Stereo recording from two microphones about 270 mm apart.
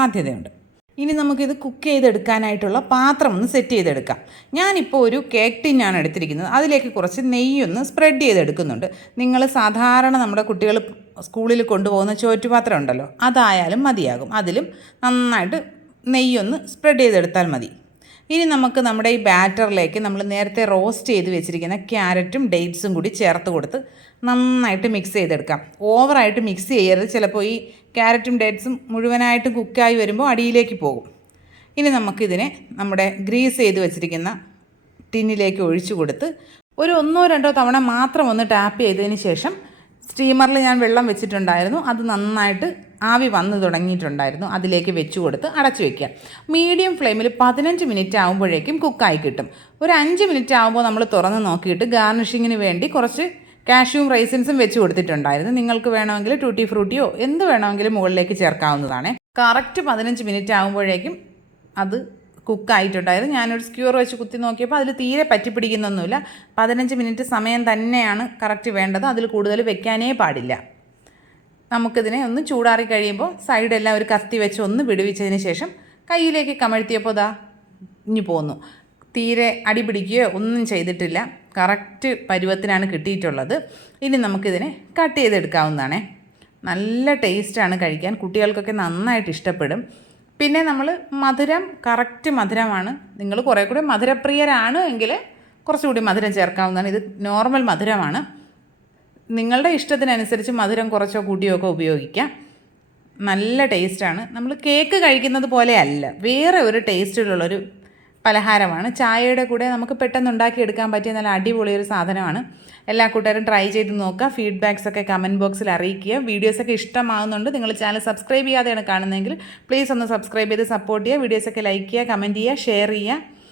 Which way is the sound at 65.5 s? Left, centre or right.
Centre.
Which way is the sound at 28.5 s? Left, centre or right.
Centre.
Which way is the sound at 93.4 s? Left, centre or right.
Left.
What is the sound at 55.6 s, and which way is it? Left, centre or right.
A woman's voice, centre.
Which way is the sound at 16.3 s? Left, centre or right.
Centre.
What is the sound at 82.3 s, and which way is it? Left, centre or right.
Speech, centre.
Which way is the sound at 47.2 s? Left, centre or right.
Centre.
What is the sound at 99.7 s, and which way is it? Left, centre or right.
Speech, left.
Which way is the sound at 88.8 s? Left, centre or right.
Centre.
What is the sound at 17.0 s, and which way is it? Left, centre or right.
A woman's voice, centre.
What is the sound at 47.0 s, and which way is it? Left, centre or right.
A woman's voice, centre.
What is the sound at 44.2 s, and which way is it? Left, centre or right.
A woman's voice, centre.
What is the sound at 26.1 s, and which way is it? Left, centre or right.
A woman's voice, centre.